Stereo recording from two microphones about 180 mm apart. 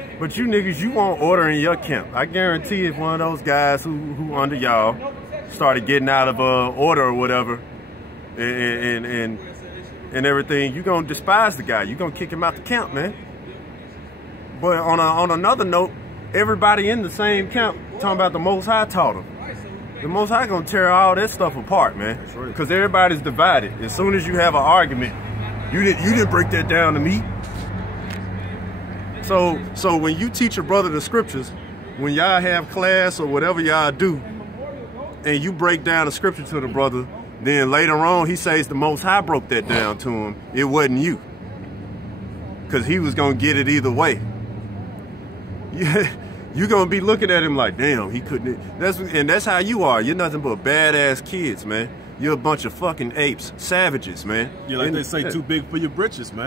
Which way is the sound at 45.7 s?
15° left (ahead or behind).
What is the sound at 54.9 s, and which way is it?
Speech, 15° right (ahead or behind).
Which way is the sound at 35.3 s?
20° left (ahead or behind).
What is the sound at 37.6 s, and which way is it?
Speech, 15° left (ahead or behind).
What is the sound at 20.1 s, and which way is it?
Speech, 10° left (ahead or behind).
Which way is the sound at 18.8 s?
15° left (ahead or behind).